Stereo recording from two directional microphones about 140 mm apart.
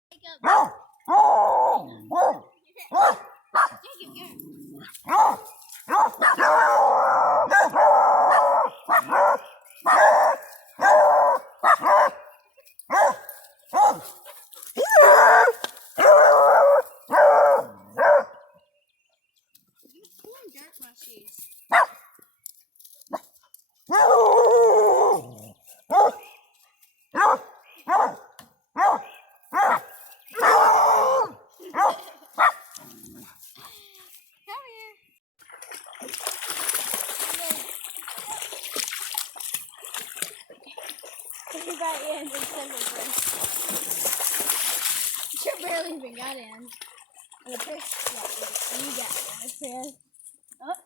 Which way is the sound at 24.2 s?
70° left (ahead or behind).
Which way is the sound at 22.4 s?
75° right (ahead or behind).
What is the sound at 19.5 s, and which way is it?
Bird, 5° right (ahead or behind).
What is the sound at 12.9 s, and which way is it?
Dog, 30° right (ahead or behind).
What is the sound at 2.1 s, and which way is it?
Dog, 30° right (ahead or behind).